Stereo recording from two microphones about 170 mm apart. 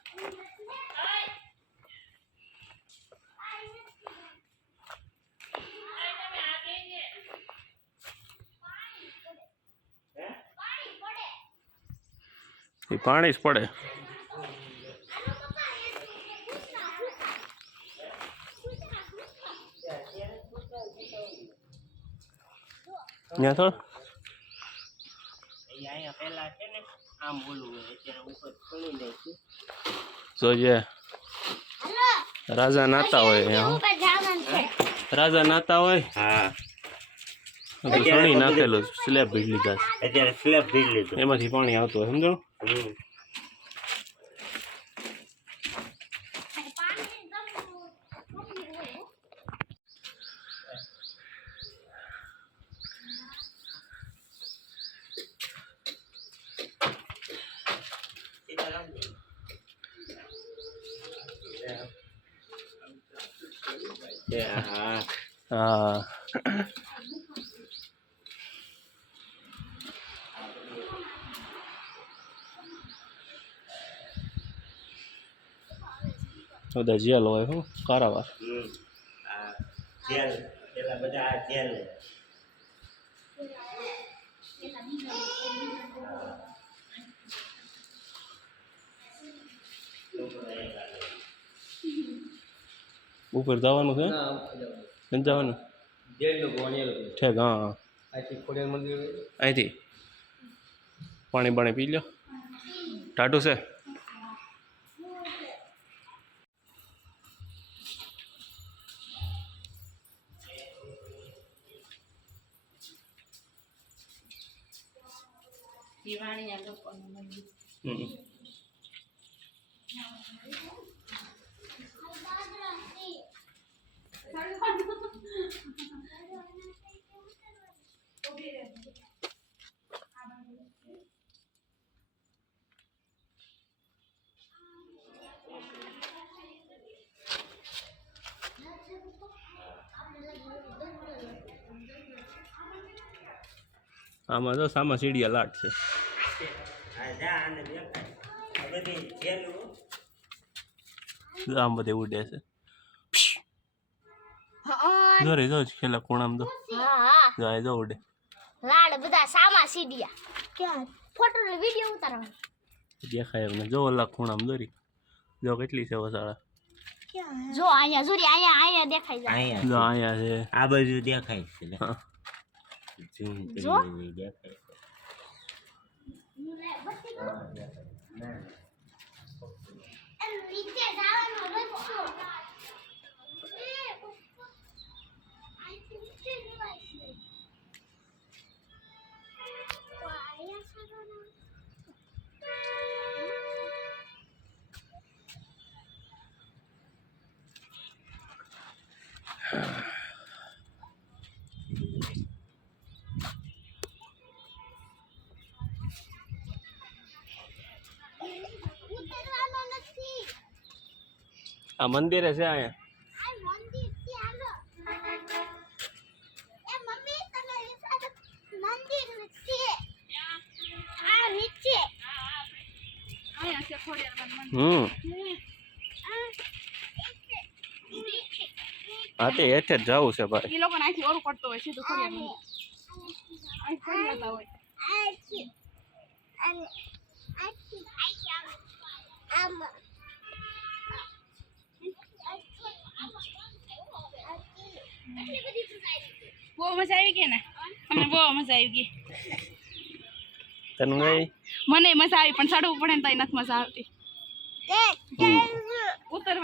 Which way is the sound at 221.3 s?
85° left.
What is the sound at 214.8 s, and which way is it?
Vehicle, 75° right (ahead or behind).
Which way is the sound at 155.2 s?
30° left (ahead or behind).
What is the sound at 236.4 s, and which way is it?
Babbling, 60° right (ahead or behind).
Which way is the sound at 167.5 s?
30° left (ahead or behind).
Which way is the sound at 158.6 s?
40° left (ahead or behind).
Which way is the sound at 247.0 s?
15° left (ahead or behind).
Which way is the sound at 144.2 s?
30° left (ahead or behind).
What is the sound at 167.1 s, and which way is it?
Speech, 45° left (ahead or behind).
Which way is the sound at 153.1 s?
35° left (ahead or behind).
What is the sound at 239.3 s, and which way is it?
A child's voice, 35° right (ahead or behind).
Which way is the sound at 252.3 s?
5° right (ahead or behind).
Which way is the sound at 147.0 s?
70° left (ahead or behind).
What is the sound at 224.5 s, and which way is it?
Speech, 25° left (ahead or behind).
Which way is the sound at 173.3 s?
50° left (ahead or behind).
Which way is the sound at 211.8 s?
25° right (ahead or behind).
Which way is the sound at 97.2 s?
30° left (ahead or behind).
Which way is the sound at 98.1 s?
45° left (ahead or behind).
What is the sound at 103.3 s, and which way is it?
Speech, 20° left (ahead or behind).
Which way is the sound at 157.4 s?
20° left (ahead or behind).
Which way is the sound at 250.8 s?
15° left (ahead or behind).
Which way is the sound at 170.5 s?
70° left (ahead or behind).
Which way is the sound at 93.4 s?
40° left (ahead or behind).